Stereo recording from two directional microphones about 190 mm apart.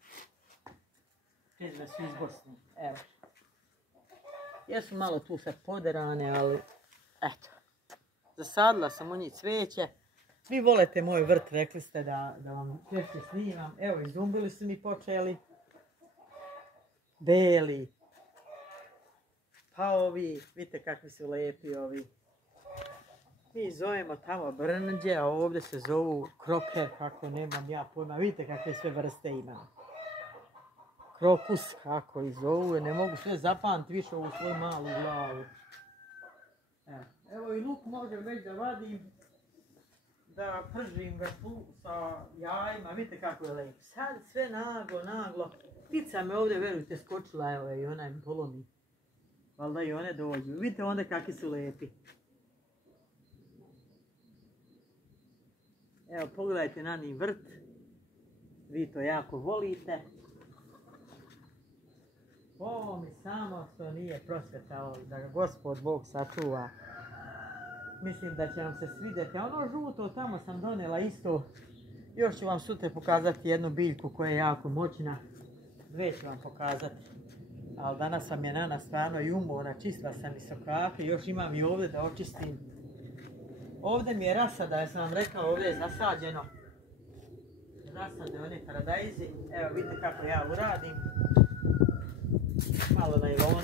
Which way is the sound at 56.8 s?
20° left (ahead or behind).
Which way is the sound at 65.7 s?
20° right (ahead or behind).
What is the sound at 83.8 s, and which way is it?
Speech, 35° right (ahead or behind).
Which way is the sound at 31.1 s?
25° right (ahead or behind).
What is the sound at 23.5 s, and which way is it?
Speech, 15° left (ahead or behind).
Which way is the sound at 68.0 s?
20° right (ahead or behind).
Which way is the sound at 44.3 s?
10° right (ahead or behind).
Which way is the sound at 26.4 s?
20° right (ahead or behind).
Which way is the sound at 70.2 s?
25° right (ahead or behind).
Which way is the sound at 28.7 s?
40° right (ahead or behind).